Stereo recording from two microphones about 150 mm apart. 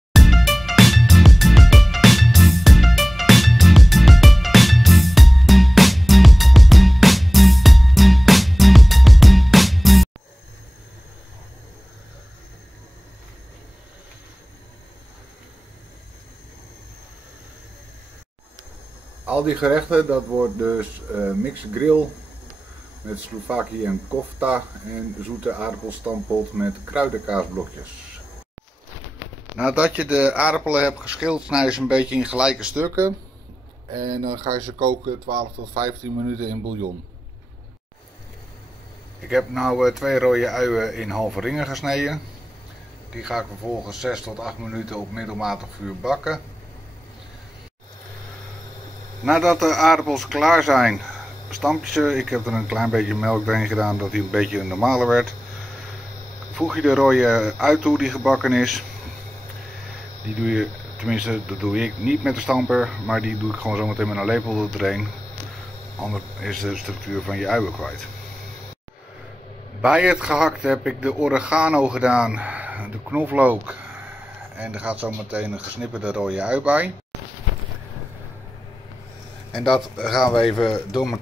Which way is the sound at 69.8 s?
5° right (ahead or behind).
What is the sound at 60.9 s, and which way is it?
Speech, 5° right (ahead or behind).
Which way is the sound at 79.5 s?
Centre (ahead or behind).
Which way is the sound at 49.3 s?
Centre (ahead or behind).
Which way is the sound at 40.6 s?
Centre (ahead or behind).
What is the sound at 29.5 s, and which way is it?
Speech, 5° right (ahead or behind).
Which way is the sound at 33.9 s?
25° right (ahead or behind).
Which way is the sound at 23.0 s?
10° right (ahead or behind).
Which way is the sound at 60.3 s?
5° right (ahead or behind).